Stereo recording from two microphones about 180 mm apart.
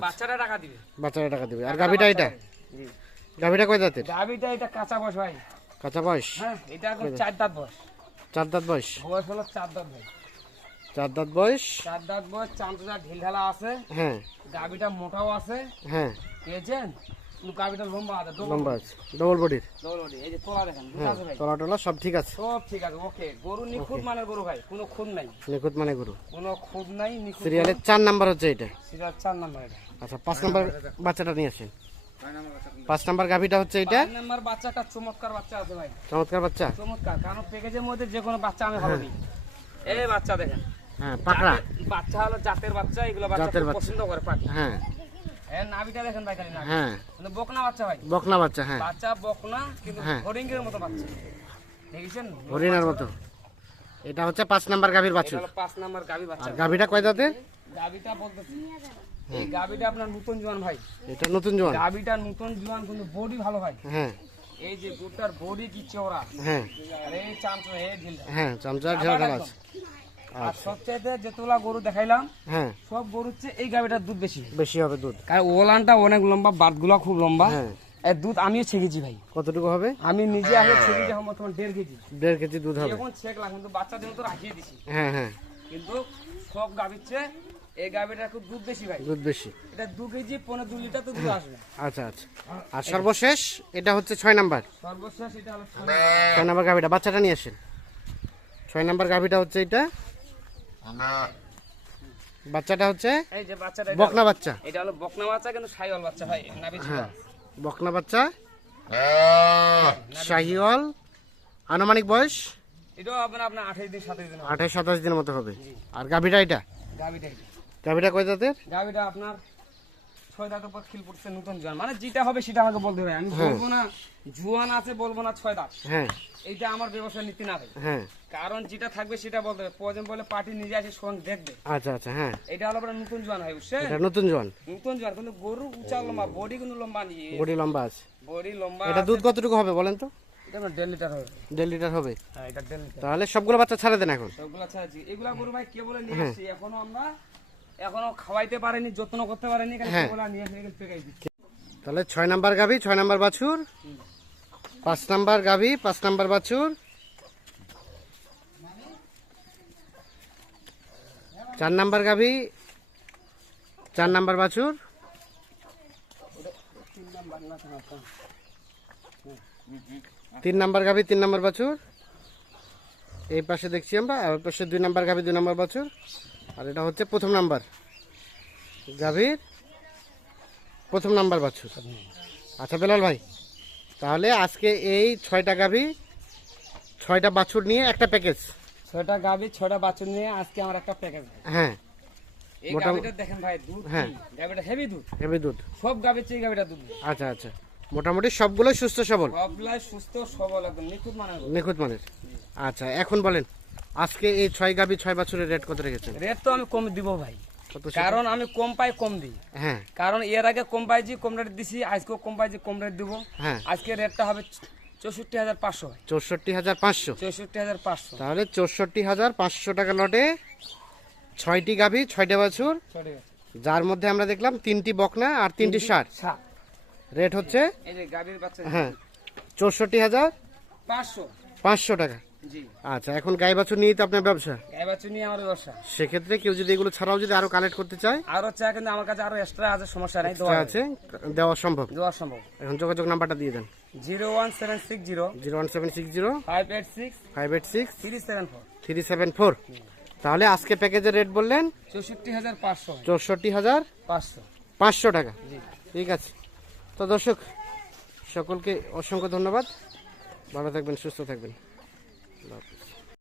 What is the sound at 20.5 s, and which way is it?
Speech, 40° left (ahead or behind).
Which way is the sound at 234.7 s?
35° right (ahead or behind).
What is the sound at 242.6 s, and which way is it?
Speech, 10° left (ahead or behind).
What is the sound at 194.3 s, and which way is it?
A man's voice, 45° left (ahead or behind).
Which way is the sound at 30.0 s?
10° right (ahead or behind).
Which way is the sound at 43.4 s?
5° left (ahead or behind).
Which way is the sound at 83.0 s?
20° right (ahead or behind).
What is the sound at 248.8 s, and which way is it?
Speech, 10° left (ahead or behind).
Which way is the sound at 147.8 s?
5° left (ahead or behind).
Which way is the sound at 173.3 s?
10° left (ahead or behind).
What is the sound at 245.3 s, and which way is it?
Speech, 10° left (ahead or behind).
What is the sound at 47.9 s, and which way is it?
Speech, centre (ahead or behind).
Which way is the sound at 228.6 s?
5° left (ahead or behind).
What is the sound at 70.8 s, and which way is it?
Speech, 20° right (ahead or behind).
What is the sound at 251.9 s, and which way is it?
A man's voice, 70° right (ahead or behind).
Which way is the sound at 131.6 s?
10° left (ahead or behind).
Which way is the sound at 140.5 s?
20° right (ahead or behind).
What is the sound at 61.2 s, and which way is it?
Speech, 5° left (ahead or behind).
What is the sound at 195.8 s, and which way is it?
A man's voice, 45° left (ahead or behind).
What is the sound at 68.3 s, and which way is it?
Speech, 5° left (ahead or behind).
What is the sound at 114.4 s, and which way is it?
Speech, 15° left (ahead or behind).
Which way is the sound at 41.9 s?
5° right (ahead or behind).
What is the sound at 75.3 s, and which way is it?
Speech, 65° left (ahead or behind).